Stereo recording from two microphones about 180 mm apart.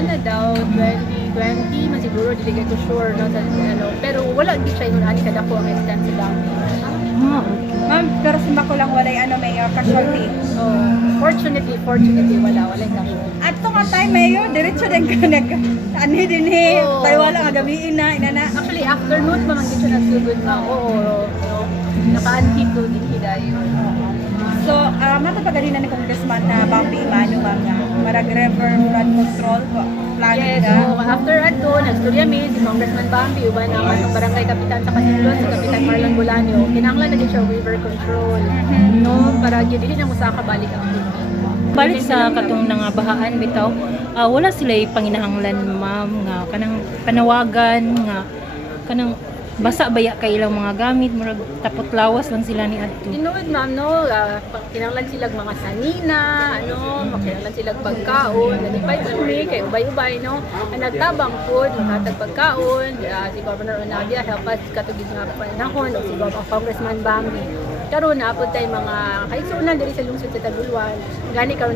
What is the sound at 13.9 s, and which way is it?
A woman's voice, 45° right (ahead or behind).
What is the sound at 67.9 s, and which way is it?
Speech, 5° left (ahead or behind).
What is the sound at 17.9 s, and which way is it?
A woman's voice, 45° right (ahead or behind).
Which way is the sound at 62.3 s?
5° left (ahead or behind).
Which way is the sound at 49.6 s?
5° right (ahead or behind).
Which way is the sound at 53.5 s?
5° left (ahead or behind).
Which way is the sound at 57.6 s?
5° left (ahead or behind).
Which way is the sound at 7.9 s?
45° right (ahead or behind).